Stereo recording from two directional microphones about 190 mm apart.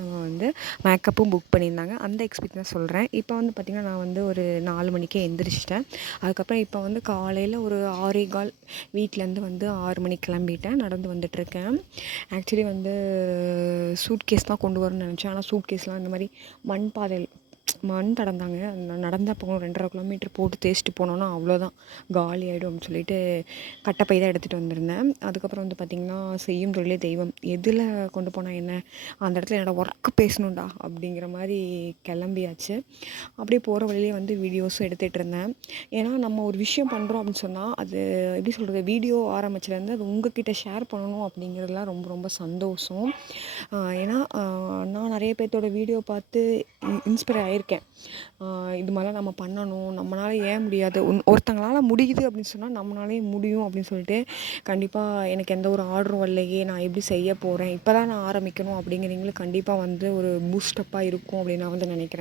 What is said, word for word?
வந்து மேக்கப்பும் புக் பண்ணியிருந்தாங்க. அந்த எக்ஸ்பீரியன்ஸ் சொல்கிறேன். இப்போ வந்து பார்த்திங்கன்னா நான் வந்து ஒரு நாலு மணிக்கே எந்திரிச்சிட்டேன். அதுக்கப்புறம் இப்போ வந்து காலையில் ஒரு ஆறே கால் வீட்டிலேருந்து வந்து ஆறு மணிக்கு கிளம்பிட்டேன். நடந்து வந்துட்டுருக்கேன். ஆக்சுவலி வந்து சூட் கேஸ் தான் கொண்டு வரணும்னு நினச்சேன். ஆனால் சூட் கேஸ்லாம் இந்த மாதிரி மண் பாதையில் மண் தடந்தாங்க. நடந்தால் போகணும், ரெண்டரை கிலோமீட்டர் போட்டு தேய்ச்சிட்டு போனோன்னா அவ்வளோதான் காலி ஆகிடும் அப்படின்னு சொல்லிட்டு கட்டைப்பை தான் எடுத்துகிட்டு வந்திருந்தேன். அதுக்கப்புறம் வந்து பார்த்திங்கன்னா செய்யும் தொழிலே தெய்வம், எதில் கொண்டு போனால் என்ன, அந்த இடத்துல என்னோடய ஒர்க்கு பேசணுண்டா அப்படிங்கிற மாதிரி கிளம்பியாச்சு. அப்படியே போகிற வழியிலே வந்து வீடியோஸும் எடுத்துகிட்டு இருந்தேன். ஏன்னா நம்ம ஒரு விஷயம் பண்ணுறோம் அப்படின்னு சொன்னால் அது எப்படி சொல்கிறது, வீடியோ ஆரம்பிச்சிலேருந்து அது உங்ககிட்ட ஷேர் பண்ணணும் அப்படிங்கிறதுலாம் ரொம்ப ரொம்ப சந்தோஷம். ஏன்னா நான் நிறைய பேர்த்தோட வீடியோ பார்த்து இன்ஸ்பயர் ஆகிருக்கேன். இது மாதிரிலாம் நம்ம பண்ணணும், நம்மளால ஏன் முடியாது, ஒருத்தங்களால் முடியுது அப்படின்னு சொன்னால் நம்மளாலே முடியும் அப்படின்னு சொல்லிட்டு கண்டிப்பாக எனக்கு எந்த ஒரு ஆர்டரும் வரலையே, நான் எப்படி செய்ய போகிறேன், இப்போ தான் நான் ஆரம்பிக்கணும் அப்படிங்கிறவங்களுக்கு கண்டிப்பாக வந்து ஒரு பூஸ்டப்பாக இருக்கும் அப்படின்னு நான் வந்து நினைக்கிறேன்.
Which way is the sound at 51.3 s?
55° right (ahead or behind).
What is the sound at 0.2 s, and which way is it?
Speech, 45° right (ahead or behind).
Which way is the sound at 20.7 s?
40° right (ahead or behind).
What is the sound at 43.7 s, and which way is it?
A woman's voice, 40° right (ahead or behind).